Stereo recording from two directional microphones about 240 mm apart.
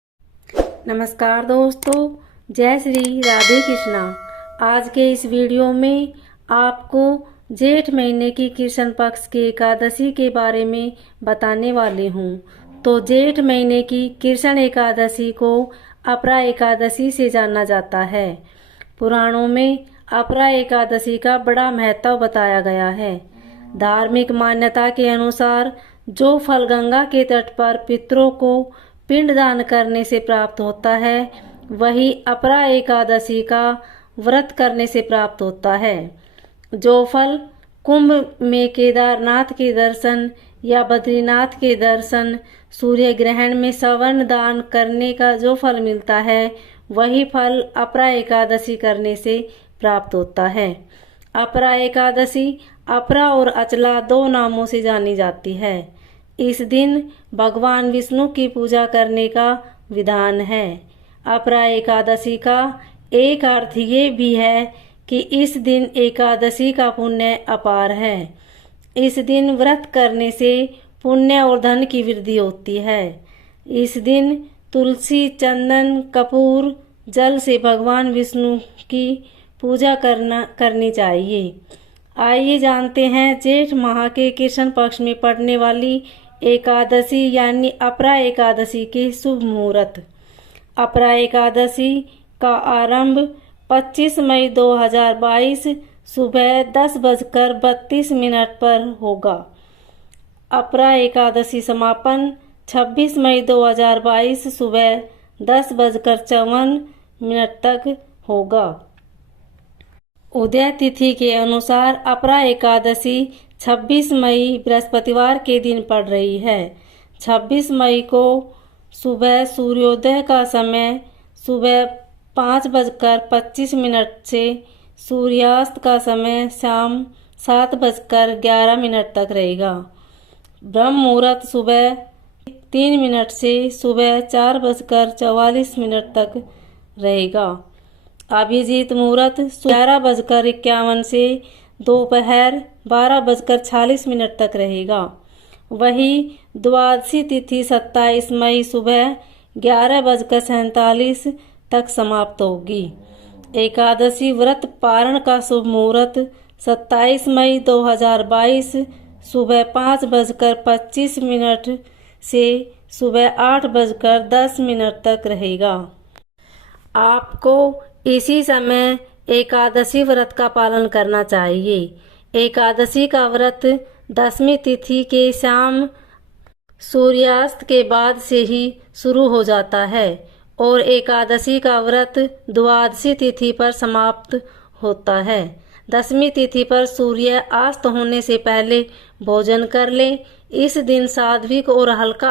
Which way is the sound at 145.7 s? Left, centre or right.
Right.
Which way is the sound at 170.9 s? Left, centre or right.
Right.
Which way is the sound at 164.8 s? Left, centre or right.
Right.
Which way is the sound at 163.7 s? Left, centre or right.
Centre.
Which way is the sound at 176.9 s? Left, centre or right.
Right.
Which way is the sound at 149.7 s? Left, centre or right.
Right.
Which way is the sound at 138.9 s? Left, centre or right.
Right.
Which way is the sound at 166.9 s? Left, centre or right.
Right.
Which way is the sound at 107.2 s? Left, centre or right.
Right.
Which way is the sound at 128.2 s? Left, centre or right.
Right.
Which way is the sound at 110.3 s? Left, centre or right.
Right.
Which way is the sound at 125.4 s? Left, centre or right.
Right.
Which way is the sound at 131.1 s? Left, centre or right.
Right.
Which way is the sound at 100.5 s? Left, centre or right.
Right.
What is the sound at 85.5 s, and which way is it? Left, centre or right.
Speech, right.